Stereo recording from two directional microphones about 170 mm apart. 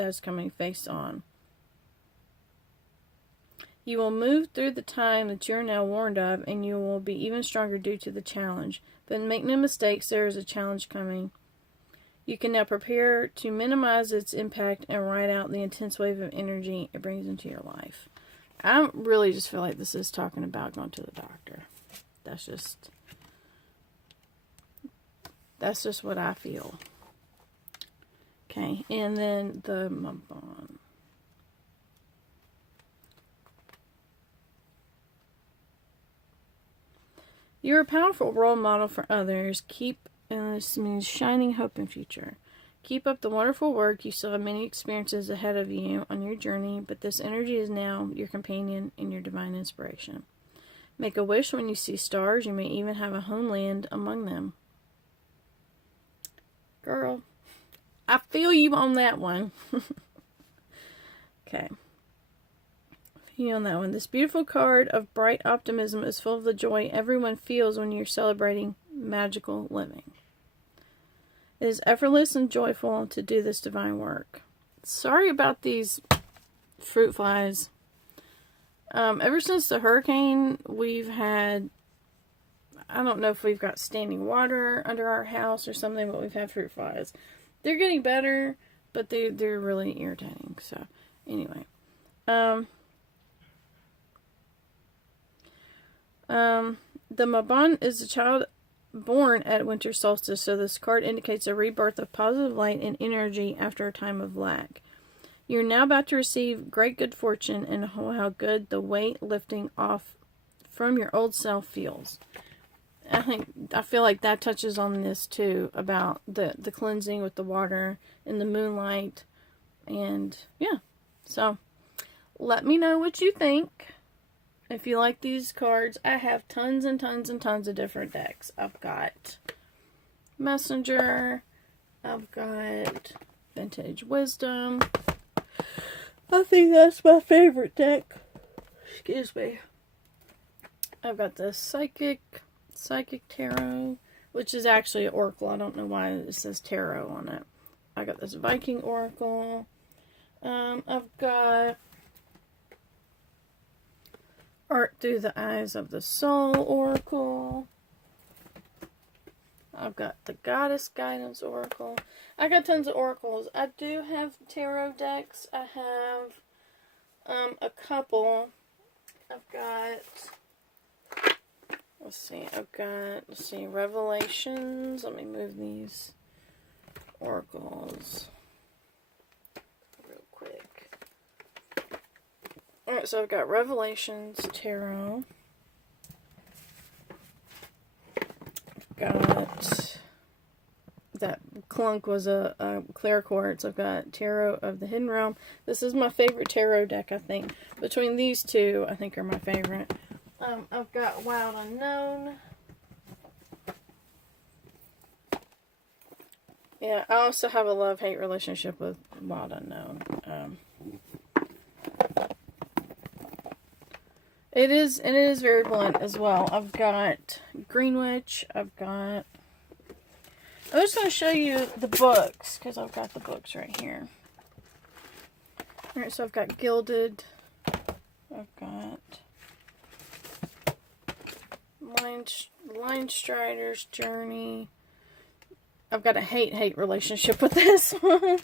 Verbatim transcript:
as coming face on. You will move through the time that you are now warned of, and you will be even stronger due to the challenge. But make no mistakes, there is a challenge coming. You can now prepare to minimize its impact and ride out the intense wave of energy it brings into your life. I really just feel like this is talking about going to the doctor. That's just, that's just what I feel. Okay, and then the Mabon. You're a powerful role model for others. Keep, and this means shining hope and future. Keep up the wonderful work. You still have many experiences ahead of you on your journey, but this energy is now your companion and your divine inspiration. Make a wish when you see stars. You may even have a homeland among them. Girl, I feel you on that one. Okay. On that one. This beautiful card of bright optimism is full of the joy everyone feels when you're celebrating magical living. It is effortless and joyful to do this divine work. Sorry about these fruit flies. Um, ever since the hurricane, we've had, I don't know if we've got standing water under our house or something, but we've had fruit flies. They're getting better, but they, they're really irritating. So, anyway. Um... Um, the Mabon is a child born at winter solstice, so this card indicates a rebirth of positive light and energy after a time of lack. You're now about to receive great good fortune, and how good the weight lifting off from your old self feels. I think, I feel like that touches on this too, about the, the cleansing with the water and the moonlight, and yeah, so let me know what you think. If you like these cards, I have tons and tons and tons of different decks. I've got Messenger. I've got Vintage Wisdom. I think that's my favorite deck. Excuse me. I've got the Psychic, Psychic Tarot, which is actually an Oracle. I don't know why it says Tarot on it. I got this Viking Oracle. Um, I've got Art Through the Eyes of the Soul Oracle. I've got the Goddess Guidance Oracle. I got tons of oracles. I do have tarot decks. I have um, a couple. I've got, let's see, I've got, let's see, Revelations. Let me move these oracles real quick. Alright, so I've got Revelations Tarot. I've got, that clunk was a, a clear quartz. I've got Tarot of the Hidden Realm. This is my favorite tarot deck, I think. Between these two, I think are my favorite. Um, I've got Wild Unknown. Yeah, I also have a love-hate relationship with Wild Unknown. Um... It is, and it is very blunt as well. I've got Greenwich. I've got, I'm just going to show you the books, because I've got the books right here. Alright, so I've got Gilded. I've got Line, Line Strider's Journey. I've got a hate-hate relationship with this one.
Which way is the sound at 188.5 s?
35° right (ahead or behind).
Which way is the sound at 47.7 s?
30° right (ahead or behind).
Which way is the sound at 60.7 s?
30° right (ahead or behind).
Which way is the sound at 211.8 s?
75° right (ahead or behind).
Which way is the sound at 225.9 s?
20° right (ahead or behind).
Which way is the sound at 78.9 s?
25° right (ahead or behind).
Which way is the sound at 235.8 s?
25° right (ahead or behind).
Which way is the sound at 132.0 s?
50° right (ahead or behind).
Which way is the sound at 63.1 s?
30° right (ahead or behind).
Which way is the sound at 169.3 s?
60° right (ahead or behind).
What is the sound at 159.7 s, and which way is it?
Speech, 30° right (ahead or behind).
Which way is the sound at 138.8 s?
45° right (ahead or behind).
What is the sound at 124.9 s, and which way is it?
Speech, 30° right (ahead or behind).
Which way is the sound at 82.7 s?
30° right (ahead or behind).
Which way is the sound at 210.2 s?
35° right (ahead or behind).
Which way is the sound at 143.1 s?
20° right (ahead or behind).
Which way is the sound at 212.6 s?
50° right (ahead or behind).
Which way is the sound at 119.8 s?
25° right (ahead or behind).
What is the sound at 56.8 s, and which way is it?
A woman's voice, 35° right (ahead or behind).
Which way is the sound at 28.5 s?
35° right (ahead or behind).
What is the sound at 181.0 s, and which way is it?
Typing, 80° right.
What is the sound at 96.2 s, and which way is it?
Speech, 25° right (ahead or behind).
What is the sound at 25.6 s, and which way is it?
Speech, 25° right (ahead or behind).